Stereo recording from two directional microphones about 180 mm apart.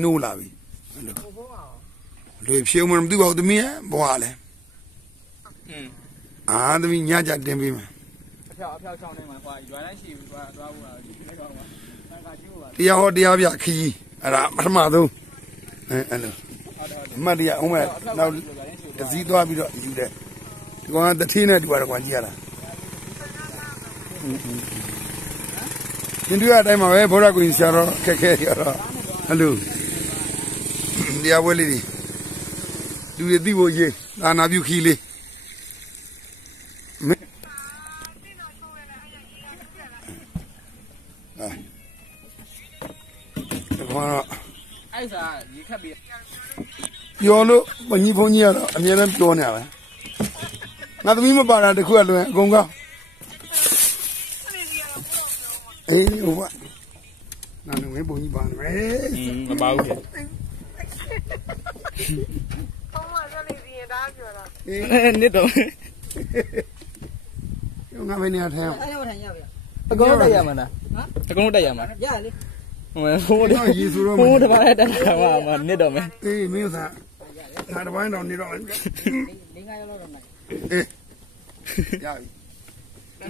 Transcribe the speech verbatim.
နိုးလာပြီလူဖြေမမသိပါဘူးသမီးရဲ့ဘွားလဲအာသမီးညကြတင်ပေးမယ်အဖြောက်အဖြောက်ချောင်းနေမှာဟွာရွာတိုင်းရှိပြီသွားသွားဖို့လားဒီနေ့တော့မှာတရားဟောတရားပြခီးအဲ့ဒါပထမဆုံးအဲအဲ့လိုအမှတ်တရအောင်မဲ့နောက်တစည်းသွားပြီးတော့ယူတယ်ဒီကောင်ကတထင်းနဲ့တူတာကွာကြည့်ရတာသင်တို့အတိုင်းမှာပဲဘုရားကိုဆရာတော်ခက်ခဲရတော့အဲ့လိုတရားပွဲလေးတွေလူတွေသိဖို့ရေးသာနာပြုခီးလေးအဲ့ဒါရေခက်ပြီးပြောလို့ဘကြီးဘုန်းကြီးကတော့အမြဲတမ်းပြောနေရပဲငါသမီးမပါတာတခုကလွယ်အကုန်ကောင်းအေးဟိုကနာနေဝင်ဘုန်းကြီးပါမယ်မပါဘူးကောင်းပါစလေးစီရင်ဒါပြောတာအေးနစ်တော့ရောငါဘယ်နေရာထိုင်အောင်အဲ့ဒါထိုင်ရပါအကုန်တက်ရမှာလားဟမ်အကုန်တက်ရမှာရလေဟိုဟိုရေဆိုတော့ဟိုတပားတက်တာကမှနစ်တော့မယ်အေးမင်းစားငါတပားတော့နေတော့လေးငါးရောက်တော့နိုင်အေးရပြီ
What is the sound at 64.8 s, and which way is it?
Speech, 55° left (ahead or behind).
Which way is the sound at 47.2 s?
10° left (ahead or behind).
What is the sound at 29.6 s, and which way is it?
Vehicle, 70° left (ahead or behind).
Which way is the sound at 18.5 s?
35° left (ahead or behind).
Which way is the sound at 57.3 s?
65° left (ahead or behind).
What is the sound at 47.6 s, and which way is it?
Speech, 30° left (ahead or behind).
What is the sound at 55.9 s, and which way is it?
Speech, 15° left (ahead or behind).